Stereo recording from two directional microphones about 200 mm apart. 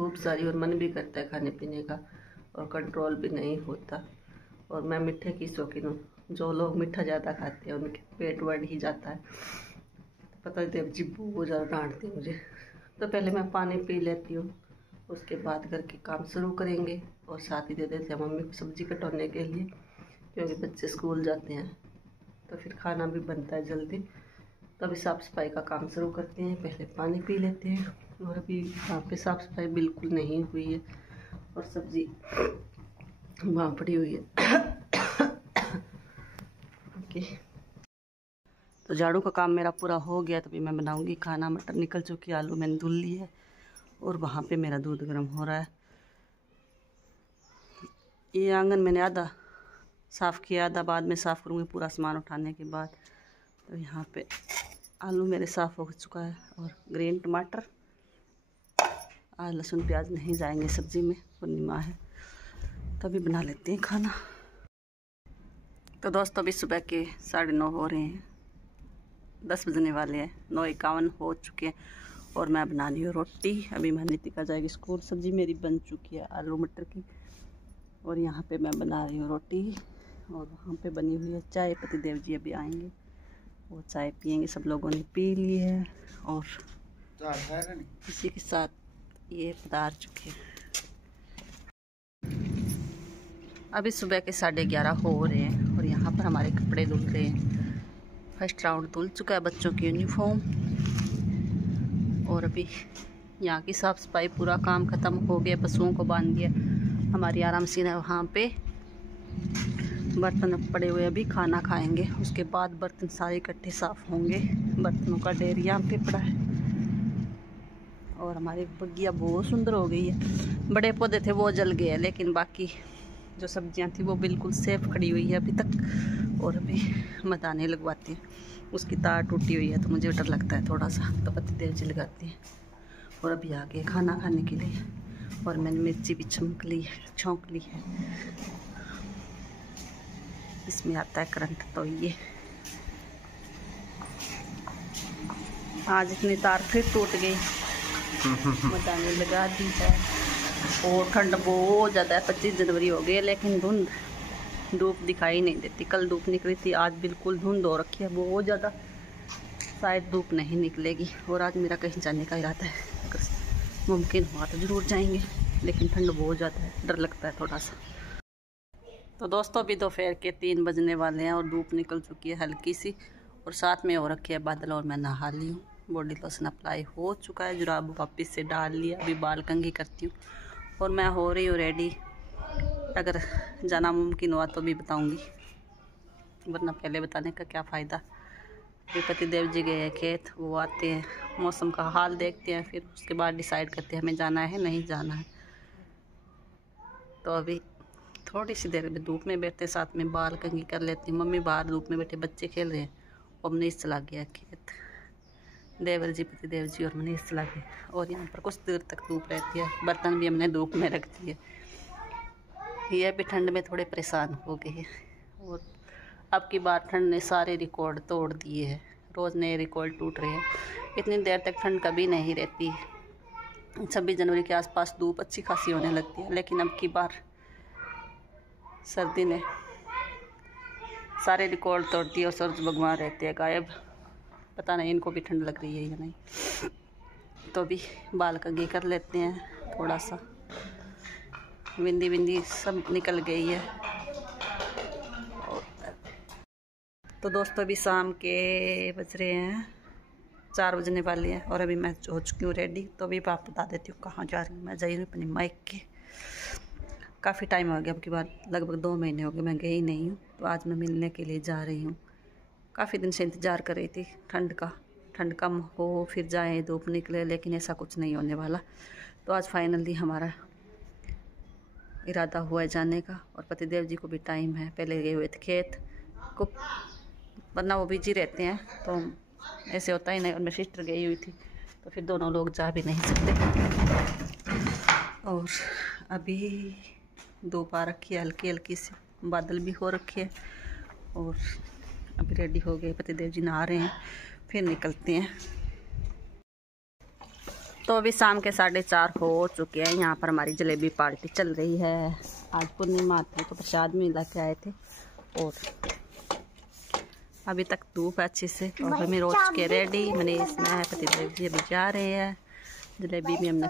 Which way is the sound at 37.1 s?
5° right (ahead or behind).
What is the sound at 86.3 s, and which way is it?
Speech, 5° right (ahead or behind).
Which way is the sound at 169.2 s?
Centre (ahead or behind).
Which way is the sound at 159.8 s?
10° left (ahead or behind).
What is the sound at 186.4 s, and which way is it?
Speech, 5° left (ahead or behind).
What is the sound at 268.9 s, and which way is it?
Speech, 5° left (ahead or behind).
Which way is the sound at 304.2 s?
15° left (ahead or behind).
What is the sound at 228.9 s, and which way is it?
A woman's voice, 5° left (ahead or behind).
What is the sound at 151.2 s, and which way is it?
Speech, 5° left (ahead or behind).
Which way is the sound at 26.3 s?
10° right (ahead or behind).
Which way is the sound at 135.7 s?
5° left (ahead or behind).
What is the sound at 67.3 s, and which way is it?
Speech, 10° left (ahead or behind).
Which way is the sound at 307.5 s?
5° left (ahead or behind).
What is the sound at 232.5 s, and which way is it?
A man's voice, 15° right (ahead or behind).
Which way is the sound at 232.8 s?
5° left (ahead or behind).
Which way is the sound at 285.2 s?
5° right (ahead or behind).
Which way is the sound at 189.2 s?
Centre (ahead or behind).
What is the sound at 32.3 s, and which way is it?
Speech, 10° left (ahead or behind).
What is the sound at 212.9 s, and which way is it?
A woman's voice, 5° left (ahead or behind).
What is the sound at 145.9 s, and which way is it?
Speech, 10° left (ahead or behind).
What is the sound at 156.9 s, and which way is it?
Speech, 10° left (ahead or behind).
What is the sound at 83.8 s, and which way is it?
Speech, 5° left (ahead or behind).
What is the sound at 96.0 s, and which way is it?
A woman's voice, 5° right (ahead or behind).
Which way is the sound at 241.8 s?
Centre (ahead or behind).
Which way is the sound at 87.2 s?
40° left (ahead or behind).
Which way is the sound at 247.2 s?
Centre (ahead or behind).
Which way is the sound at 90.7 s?
40° left (ahead or behind).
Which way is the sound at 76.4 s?
10° left (ahead or behind).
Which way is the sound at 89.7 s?
10° right (ahead or behind).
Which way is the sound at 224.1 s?
5° left (ahead or behind).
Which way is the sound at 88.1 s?
20° right (ahead or behind).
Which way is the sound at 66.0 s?
5° left (ahead or behind).